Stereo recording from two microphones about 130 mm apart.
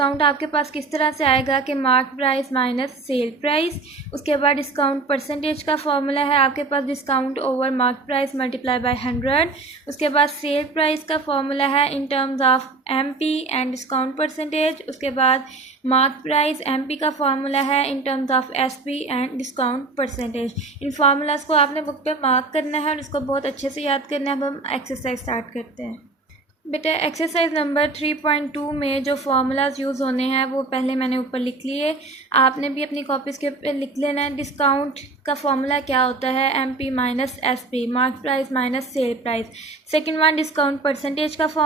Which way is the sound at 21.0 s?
55° left (ahead or behind).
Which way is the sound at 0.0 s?
45° left (ahead or behind).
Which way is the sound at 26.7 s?
55° left (ahead or behind).